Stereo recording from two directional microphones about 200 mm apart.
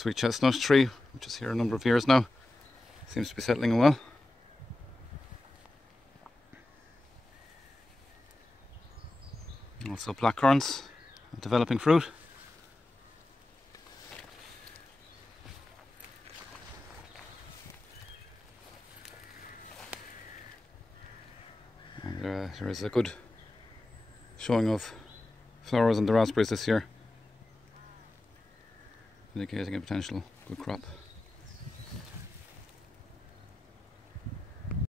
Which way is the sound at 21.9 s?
20° left (ahead or behind).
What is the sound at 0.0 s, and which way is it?
Speech, centre (ahead or behind).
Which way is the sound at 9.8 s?
Centre (ahead or behind).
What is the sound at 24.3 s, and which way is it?
Speech, 5° left (ahead or behind).